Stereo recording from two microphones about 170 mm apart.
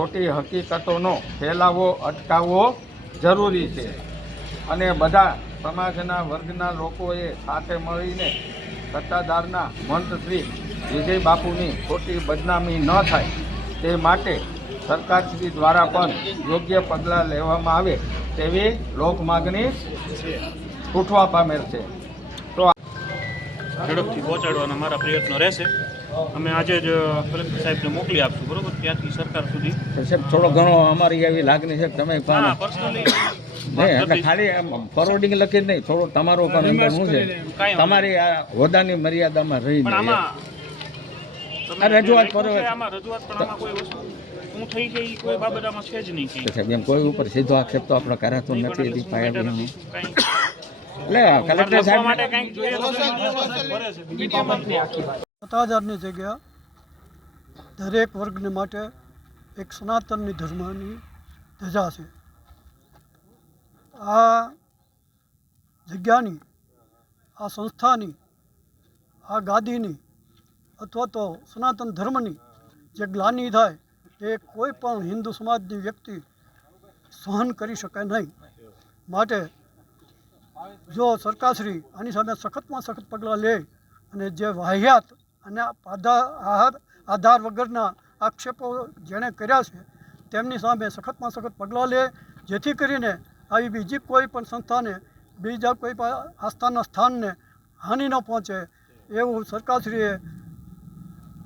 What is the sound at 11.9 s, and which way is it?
A man's voice, 5° left (ahead or behind).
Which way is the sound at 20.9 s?
5° left (ahead or behind).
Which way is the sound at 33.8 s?
65° left (ahead or behind).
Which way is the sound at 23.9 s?
5° left (ahead or behind).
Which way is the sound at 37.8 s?
65° left (ahead or behind).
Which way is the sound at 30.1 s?
60° left (ahead or behind).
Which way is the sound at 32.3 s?
5° left (ahead or behind).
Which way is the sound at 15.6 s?
5° left (ahead or behind).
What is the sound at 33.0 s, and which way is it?
Speech, 20° left (ahead or behind).